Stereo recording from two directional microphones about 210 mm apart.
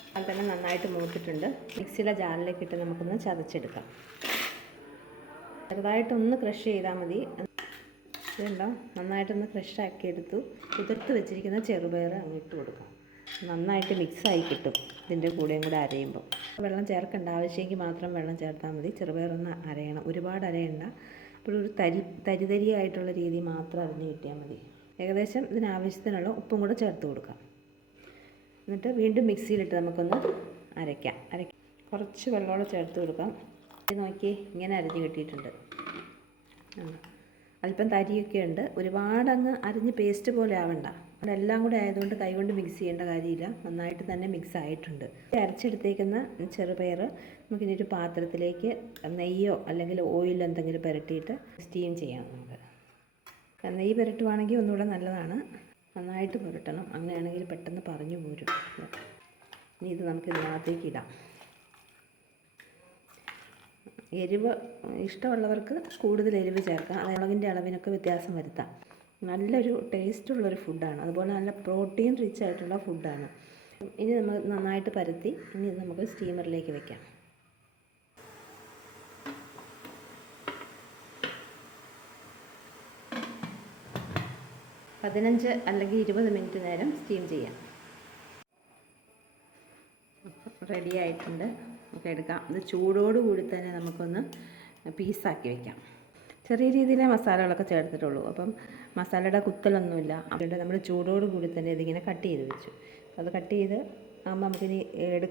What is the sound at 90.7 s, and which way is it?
A woman's voice, 50° right (ahead or behind).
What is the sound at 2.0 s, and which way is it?
A woman's voice, 30° right (ahead or behind).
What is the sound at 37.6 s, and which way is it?
A woman's voice, 45° right (ahead or behind).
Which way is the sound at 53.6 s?
45° right (ahead or behind).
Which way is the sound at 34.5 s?
45° right (ahead or behind).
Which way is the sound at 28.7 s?
45° right (ahead or behind).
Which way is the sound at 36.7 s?
50° right (ahead or behind).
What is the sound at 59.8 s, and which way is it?
A woman's voice, 55° right (ahead or behind).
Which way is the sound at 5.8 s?
30° right (ahead or behind).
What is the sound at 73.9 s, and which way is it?
A woman's voice, 45° right (ahead or behind).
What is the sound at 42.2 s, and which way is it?
A woman's voice, 40° right (ahead or behind).